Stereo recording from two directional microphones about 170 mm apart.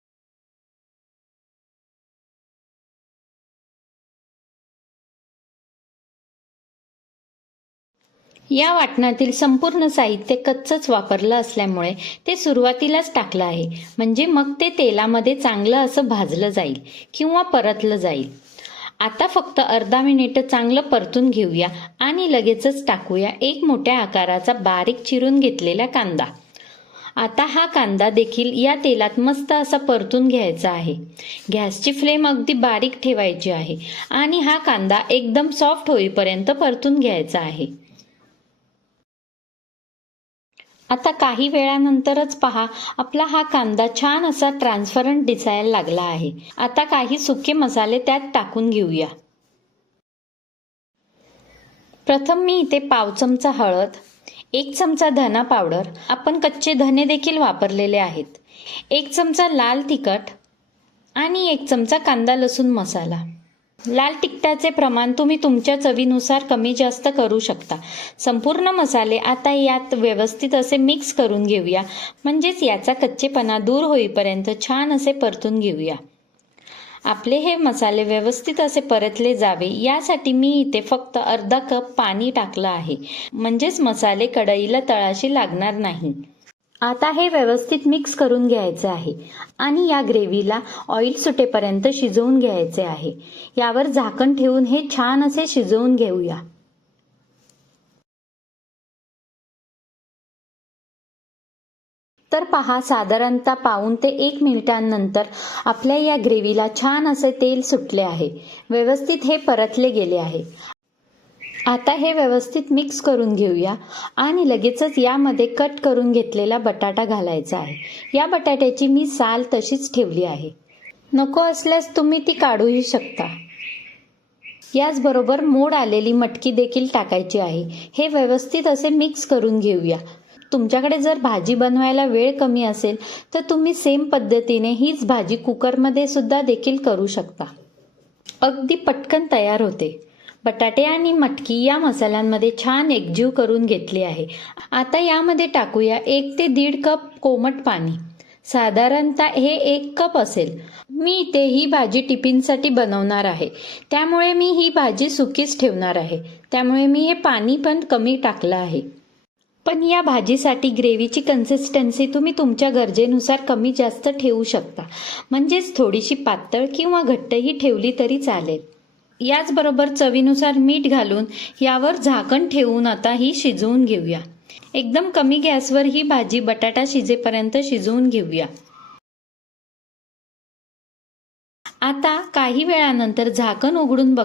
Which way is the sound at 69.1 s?
40° left (ahead or behind).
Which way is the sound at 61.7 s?
40° left (ahead or behind).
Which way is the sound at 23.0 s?
35° left (ahead or behind).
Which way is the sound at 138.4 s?
25° left (ahead or behind).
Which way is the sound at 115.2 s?
20° left (ahead or behind).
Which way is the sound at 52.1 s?
35° left (ahead or behind).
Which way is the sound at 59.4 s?
35° left (ahead or behind).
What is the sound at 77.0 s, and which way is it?
A woman's voice, 45° left (ahead or behind).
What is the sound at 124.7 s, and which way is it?
A woman's voice, 25° left (ahead or behind).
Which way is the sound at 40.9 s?
35° left (ahead or behind).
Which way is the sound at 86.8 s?
15° left (ahead or behind).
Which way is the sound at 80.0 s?
40° left (ahead or behind).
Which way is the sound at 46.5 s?
35° left (ahead or behind).